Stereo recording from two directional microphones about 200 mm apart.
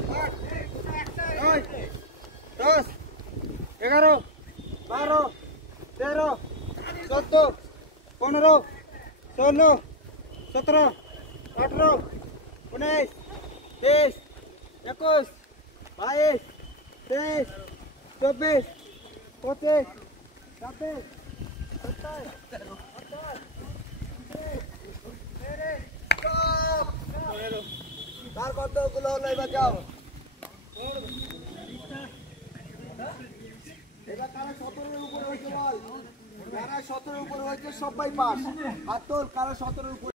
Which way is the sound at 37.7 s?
15° left (ahead or behind).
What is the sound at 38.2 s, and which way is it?
A man's voice, 5° left (ahead or behind).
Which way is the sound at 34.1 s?
55° left (ahead or behind).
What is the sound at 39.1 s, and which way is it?
Speech, 15° right (ahead or behind).